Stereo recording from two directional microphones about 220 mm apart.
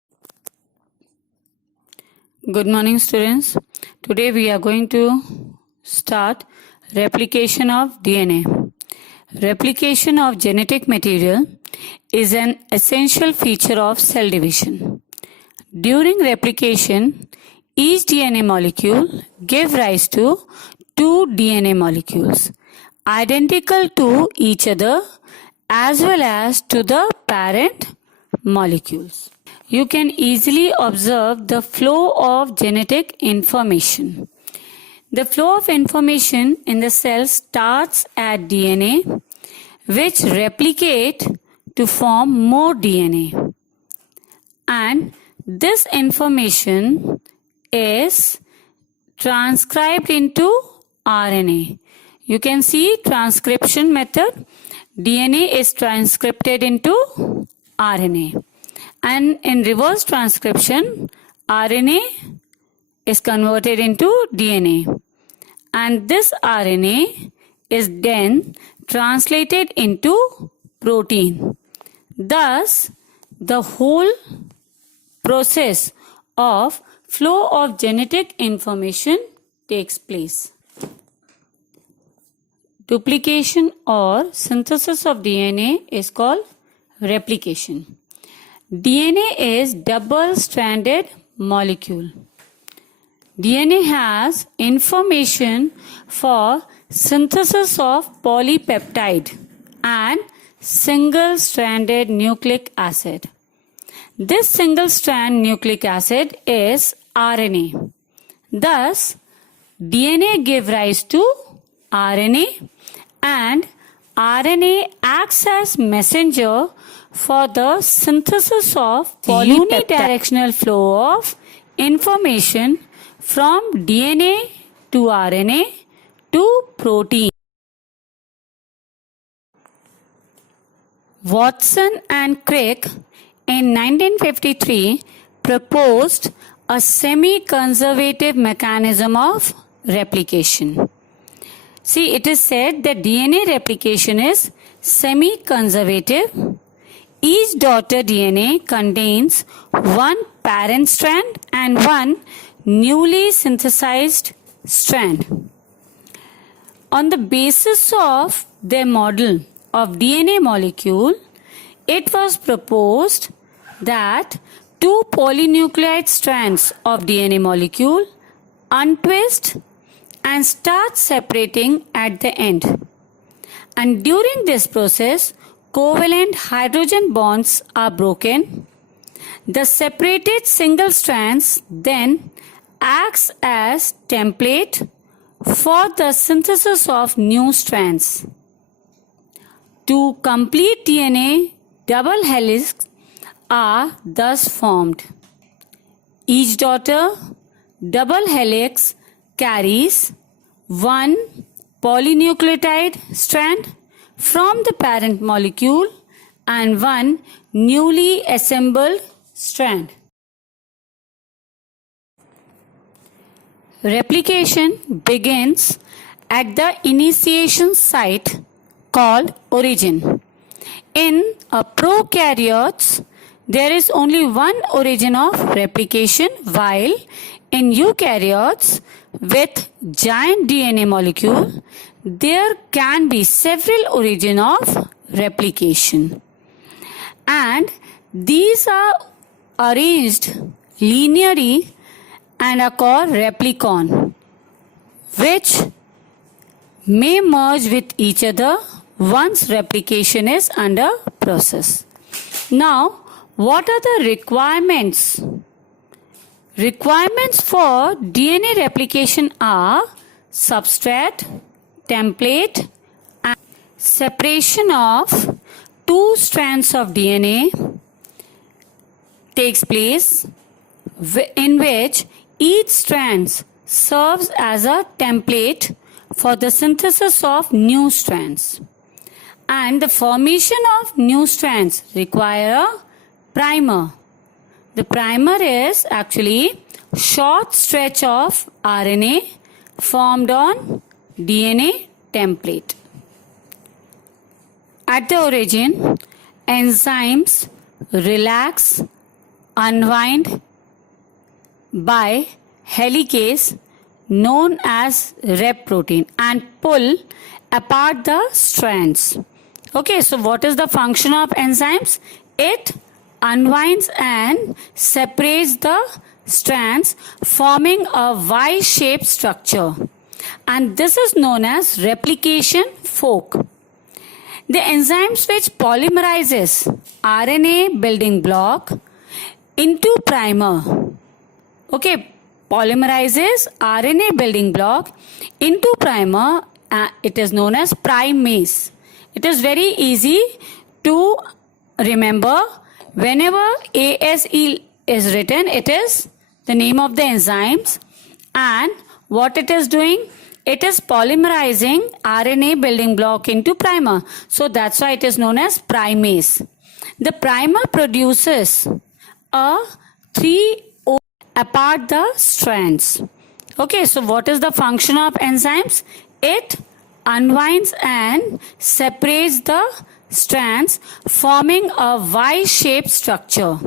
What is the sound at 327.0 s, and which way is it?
A woman's voice, 45° left (ahead or behind).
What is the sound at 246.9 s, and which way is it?
A woman's voice, 45° left (ahead or behind).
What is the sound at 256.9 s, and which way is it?
A woman's voice, 45° left (ahead or behind).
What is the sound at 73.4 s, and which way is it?
Speech, 45° left (ahead or behind).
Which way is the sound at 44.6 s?
50° left (ahead or behind).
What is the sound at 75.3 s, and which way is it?
A woman's voice, 45° left (ahead or behind).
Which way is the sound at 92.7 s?
35° left (ahead or behind).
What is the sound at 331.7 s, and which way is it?
A woman's voice, 45° left (ahead or behind).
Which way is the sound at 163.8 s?
50° left (ahead or behind).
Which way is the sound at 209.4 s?
30° left (ahead or behind).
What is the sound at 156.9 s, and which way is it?
A woman's voice, 50° left (ahead or behind).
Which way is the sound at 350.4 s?
45° left (ahead or behind).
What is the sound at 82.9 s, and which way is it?
Speech, 35° left (ahead or behind).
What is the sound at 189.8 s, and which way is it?
Speech, 50° left (ahead or behind).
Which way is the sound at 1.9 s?
40° left (ahead or behind).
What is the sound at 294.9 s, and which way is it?
A woman's voice, 45° left (ahead or behind).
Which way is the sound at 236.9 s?
45° left (ahead or behind).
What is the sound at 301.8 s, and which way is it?
A woman's voice, 50° left (ahead or behind).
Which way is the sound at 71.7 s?
45° left (ahead or behind).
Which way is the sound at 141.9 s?
45° left (ahead or behind).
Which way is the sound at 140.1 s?
45° left (ahead or behind).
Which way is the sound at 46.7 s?
40° left (ahead or behind).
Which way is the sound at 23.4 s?
50° left (ahead or behind).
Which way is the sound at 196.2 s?
50° left (ahead or behind).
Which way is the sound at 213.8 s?
40° left (ahead or behind).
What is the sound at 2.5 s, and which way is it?
A woman's voice, 45° left (ahead or behind).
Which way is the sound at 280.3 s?
45° left (ahead or behind).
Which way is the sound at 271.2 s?
45° left (ahead or behind).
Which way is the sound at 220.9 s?
45° left (ahead or behind).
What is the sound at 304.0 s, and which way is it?
A woman's voice, 45° left (ahead or behind).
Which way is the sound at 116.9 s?
40° left (ahead or behind).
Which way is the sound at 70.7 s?
50° left (ahead or behind).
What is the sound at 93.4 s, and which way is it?
A woman's voice, 40° left (ahead or behind).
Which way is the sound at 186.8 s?
45° left (ahead or behind).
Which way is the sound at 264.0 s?
45° left (ahead or behind).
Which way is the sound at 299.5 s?
50° left (ahead or behind).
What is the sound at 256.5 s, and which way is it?
Speech, 40° left (ahead or behind).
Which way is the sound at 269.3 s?
45° left (ahead or behind).